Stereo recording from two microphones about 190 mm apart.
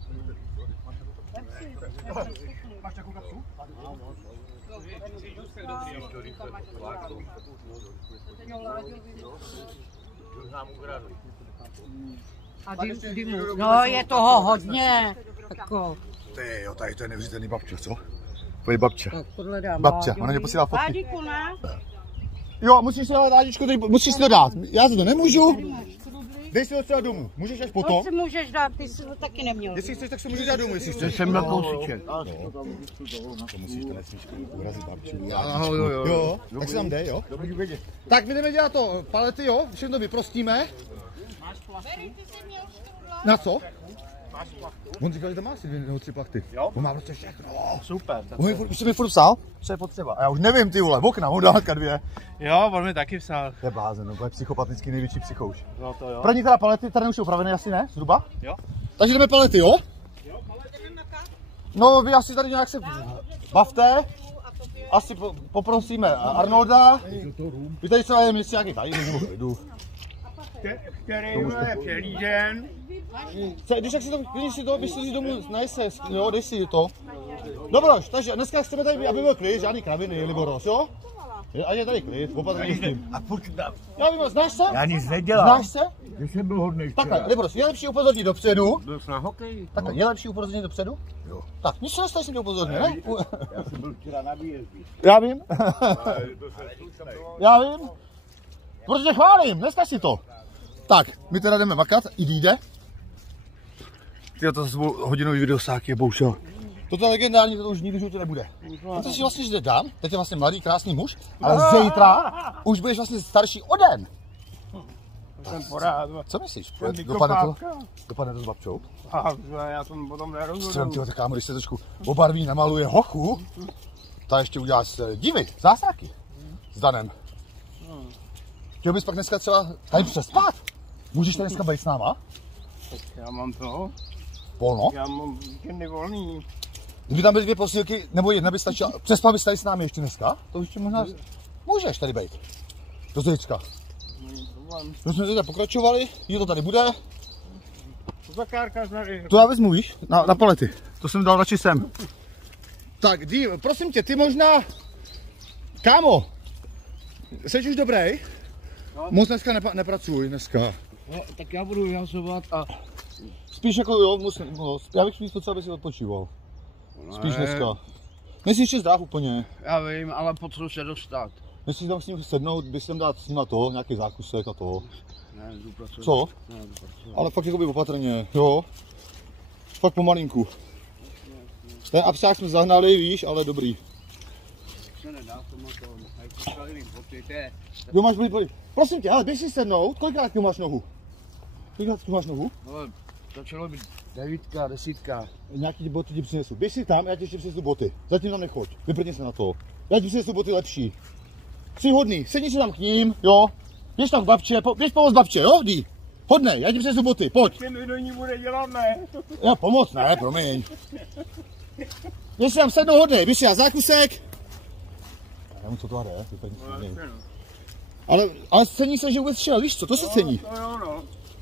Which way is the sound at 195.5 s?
40° right (ahead or behind).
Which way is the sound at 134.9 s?
Centre (ahead or behind).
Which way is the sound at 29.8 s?
55° left (ahead or behind).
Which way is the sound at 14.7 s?
25° left (ahead or behind).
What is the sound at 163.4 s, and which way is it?
Speech, 35° right (ahead or behind).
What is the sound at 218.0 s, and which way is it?
Speech, 45° right (ahead or behind).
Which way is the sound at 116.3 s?
25° left (ahead or behind).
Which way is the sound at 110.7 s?
25° left (ahead or behind).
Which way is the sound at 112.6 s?
30° left (ahead or behind).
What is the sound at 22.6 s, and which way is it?
A man's voice, 20° right (ahead or behind).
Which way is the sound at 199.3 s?
40° right (ahead or behind).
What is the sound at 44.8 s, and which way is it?
Speech, 60° left (ahead or behind).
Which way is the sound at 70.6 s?
55° left (ahead or behind).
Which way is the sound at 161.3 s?
40° left (ahead or behind).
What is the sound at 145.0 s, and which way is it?
Speech, 30° left (ahead or behind).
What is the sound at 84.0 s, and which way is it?
Speech, 35° left (ahead or behind).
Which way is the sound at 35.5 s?
10° left (ahead or behind).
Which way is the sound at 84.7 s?
15° left (ahead or behind).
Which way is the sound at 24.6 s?
35° left (ahead or behind).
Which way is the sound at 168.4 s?
35° right (ahead or behind).